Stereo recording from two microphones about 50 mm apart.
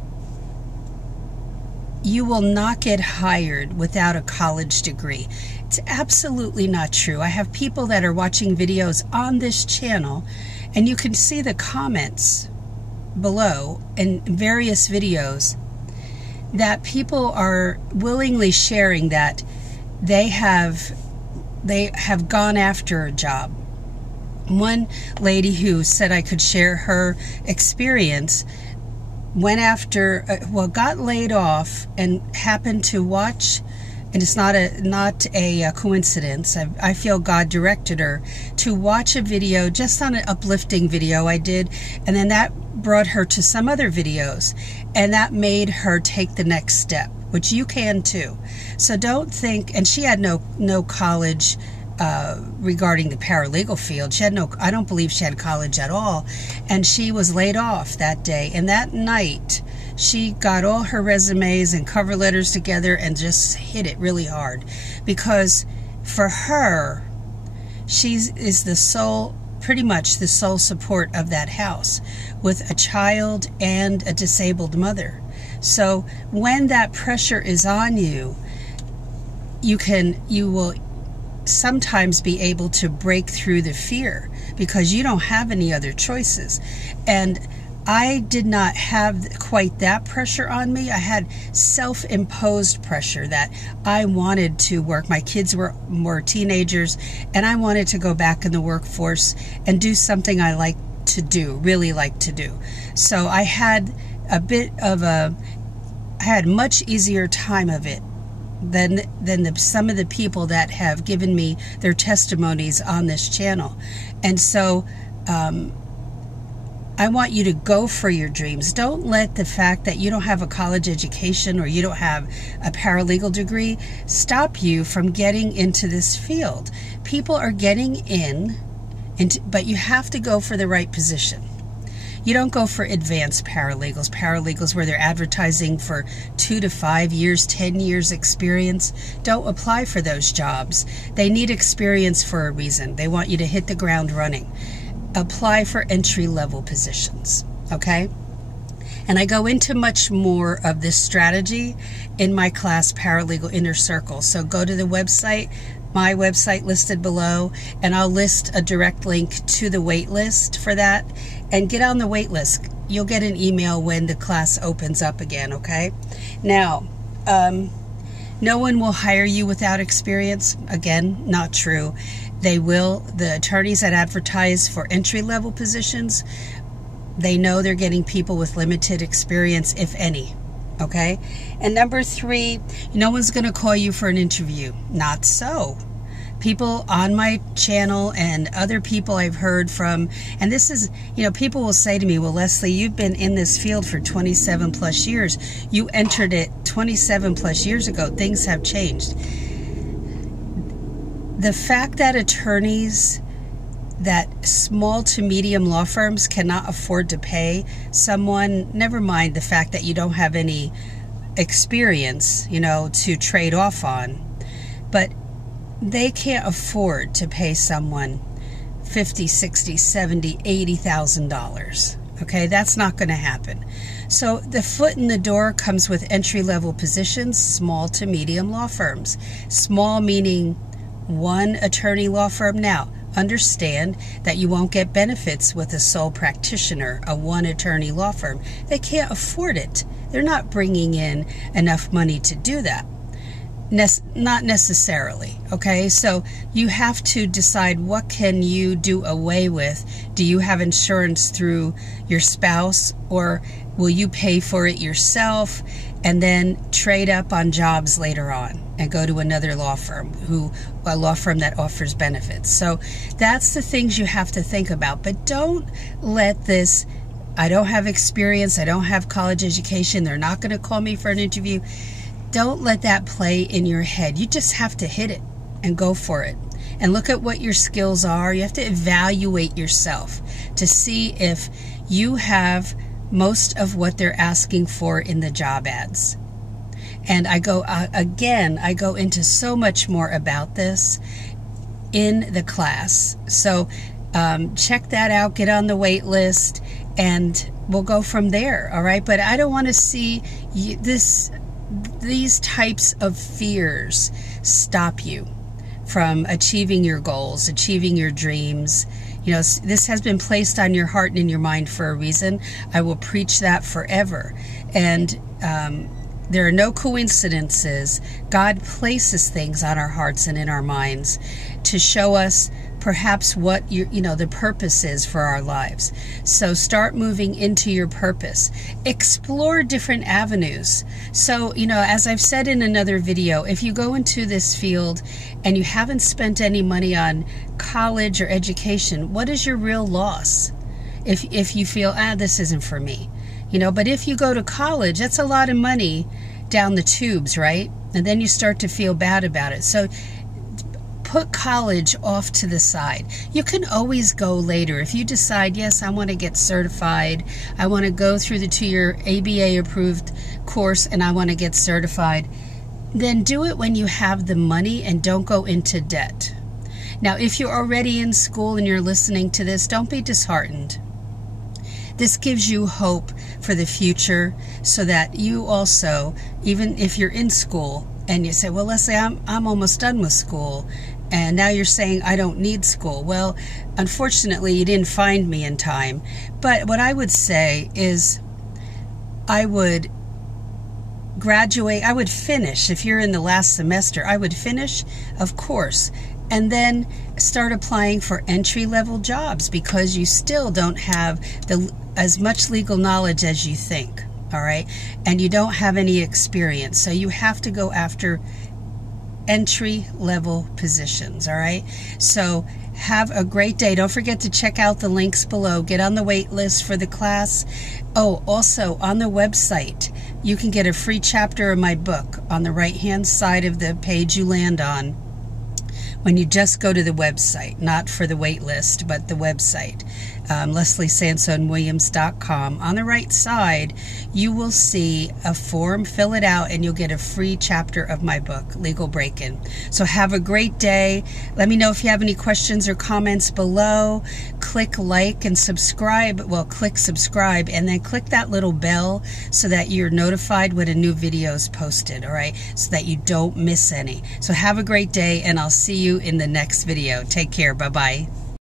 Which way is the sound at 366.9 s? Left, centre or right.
Centre.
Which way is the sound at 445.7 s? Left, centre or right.
Centre.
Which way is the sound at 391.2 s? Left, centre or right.
Centre.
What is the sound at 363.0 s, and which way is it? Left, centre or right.
Speech, centre.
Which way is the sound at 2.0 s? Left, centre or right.
Centre.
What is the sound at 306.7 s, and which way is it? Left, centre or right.
Speech, centre.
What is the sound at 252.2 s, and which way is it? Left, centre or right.
Speech, centre.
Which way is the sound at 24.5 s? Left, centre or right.
Centre.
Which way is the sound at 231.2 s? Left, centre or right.
Centre.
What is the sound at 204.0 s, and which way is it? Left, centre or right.
A woman's voice, centre.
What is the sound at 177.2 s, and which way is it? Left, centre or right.
Speech, centre.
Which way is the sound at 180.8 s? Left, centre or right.
Centre.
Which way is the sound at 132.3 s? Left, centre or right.
Centre.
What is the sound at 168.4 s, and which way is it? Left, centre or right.
Speech, centre.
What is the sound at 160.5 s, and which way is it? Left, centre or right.
Speech, centre.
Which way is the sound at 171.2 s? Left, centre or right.
Centre.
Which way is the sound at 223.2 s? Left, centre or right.
Centre.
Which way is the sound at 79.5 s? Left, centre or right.
Centre.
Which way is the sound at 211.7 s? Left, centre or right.
Centre.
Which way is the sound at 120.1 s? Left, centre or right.
Centre.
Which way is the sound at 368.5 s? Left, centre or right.
Centre.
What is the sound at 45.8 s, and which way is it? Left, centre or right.
Speech, centre.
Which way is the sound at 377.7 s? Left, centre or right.
Right.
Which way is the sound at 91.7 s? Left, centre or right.
Centre.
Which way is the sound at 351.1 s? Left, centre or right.
Centre.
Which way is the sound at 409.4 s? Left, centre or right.
Centre.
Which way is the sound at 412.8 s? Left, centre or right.
Centre.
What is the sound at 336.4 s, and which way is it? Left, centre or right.
Speech, centre.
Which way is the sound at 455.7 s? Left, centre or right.
Centre.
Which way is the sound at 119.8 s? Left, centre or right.
Right.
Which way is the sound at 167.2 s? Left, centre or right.
Centre.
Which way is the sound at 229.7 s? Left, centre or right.
Centre.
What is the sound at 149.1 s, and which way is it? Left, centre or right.
A woman's voice, centre.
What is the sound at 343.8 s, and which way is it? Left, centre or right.
Speech, centre.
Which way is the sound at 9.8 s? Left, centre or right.
Right.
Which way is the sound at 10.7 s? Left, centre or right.
Centre.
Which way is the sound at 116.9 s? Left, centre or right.
Centre.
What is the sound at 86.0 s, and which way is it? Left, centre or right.
Speech, centre.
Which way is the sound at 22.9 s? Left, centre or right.
Centre.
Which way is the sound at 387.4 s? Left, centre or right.
Centre.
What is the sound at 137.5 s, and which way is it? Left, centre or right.
Speech, centre.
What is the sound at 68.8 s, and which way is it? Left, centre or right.
A woman's voice, centre.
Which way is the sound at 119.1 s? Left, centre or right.
Centre.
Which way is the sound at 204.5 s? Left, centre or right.
Centre.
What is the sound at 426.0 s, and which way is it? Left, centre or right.
Speech, centre.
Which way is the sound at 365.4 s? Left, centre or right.
Centre.